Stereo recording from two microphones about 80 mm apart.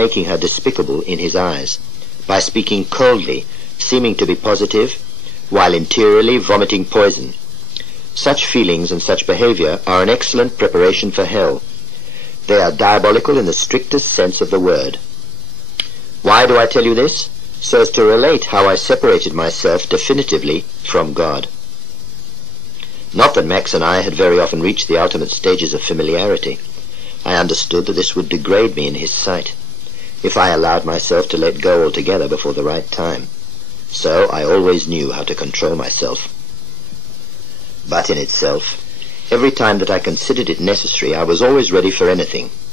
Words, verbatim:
making her despicable in his eyes, by speaking coldly, seeming to be positive, while interiorly vomiting poison. Such feelings and such behavior are an excellent preparation for hell. They are diabolical in the strictest sense of the word. Why do I tell you this? So as to relate how I separated myself definitively from God. Not that Max and I had very often reached the ultimate stages of familiarity. I understood that this would degrade me in his sight, if I allowed myself to let go altogether before the right time. So I always knew how to control myself. But in itself, every time that I considered it necessary, I was always ready for anything,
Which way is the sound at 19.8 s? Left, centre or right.
Centre.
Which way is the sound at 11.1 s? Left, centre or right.
Right.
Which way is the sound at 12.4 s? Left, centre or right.
Right.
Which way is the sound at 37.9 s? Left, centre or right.
Right.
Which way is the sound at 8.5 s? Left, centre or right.
Centre.